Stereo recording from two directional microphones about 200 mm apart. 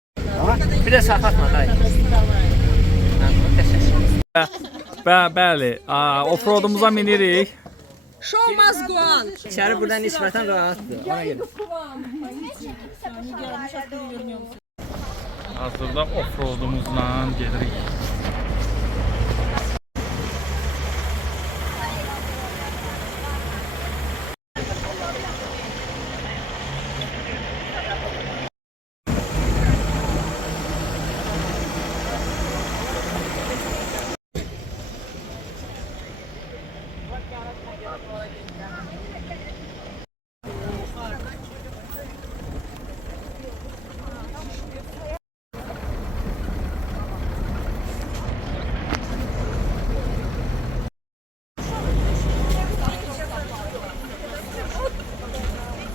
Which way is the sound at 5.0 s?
10° left (ahead or behind).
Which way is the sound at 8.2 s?
60° right (ahead or behind).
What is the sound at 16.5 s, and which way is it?
Speech, 5° left (ahead or behind).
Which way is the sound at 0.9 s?
Centre (ahead or behind).